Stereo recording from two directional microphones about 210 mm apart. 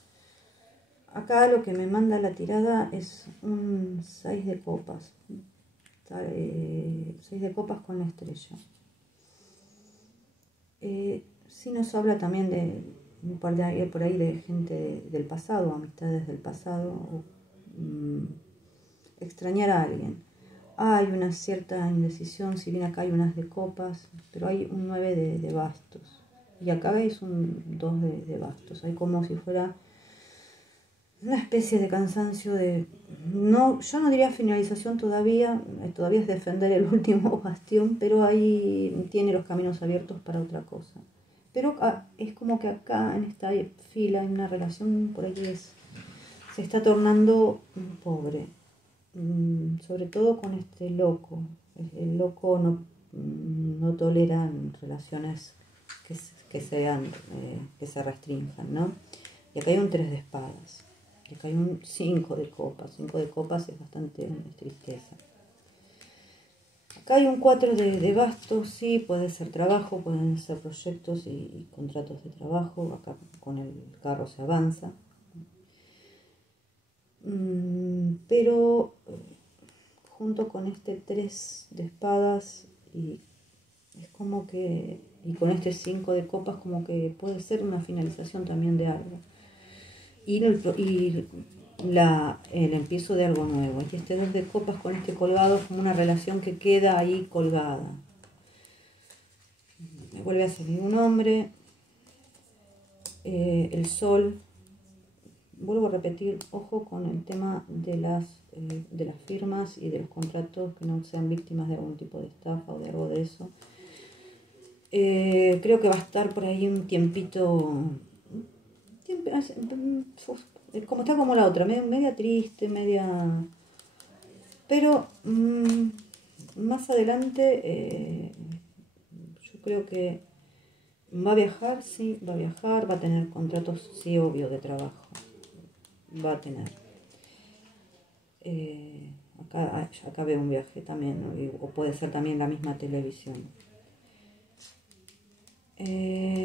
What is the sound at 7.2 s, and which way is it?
Speech, 15° left (ahead or behind).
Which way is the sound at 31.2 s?
15° left (ahead or behind).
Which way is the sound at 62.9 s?
20° left (ahead or behind).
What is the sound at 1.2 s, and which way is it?
Speech, 15° left (ahead or behind).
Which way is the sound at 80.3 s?
20° left (ahead or behind).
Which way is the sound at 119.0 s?
25° left (ahead or behind).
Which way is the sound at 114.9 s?
25° left (ahead or behind).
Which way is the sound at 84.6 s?
20° left (ahead or behind).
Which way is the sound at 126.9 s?
25° left (ahead or behind).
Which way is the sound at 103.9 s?
25° left (ahead or behind).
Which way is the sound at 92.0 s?
25° left (ahead or behind).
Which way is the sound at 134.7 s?
15° left (ahead or behind).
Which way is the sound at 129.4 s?
25° left (ahead or behind).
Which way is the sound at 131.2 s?
25° left (ahead or behind).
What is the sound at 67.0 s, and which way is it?
A woman's voice, 20° left (ahead or behind).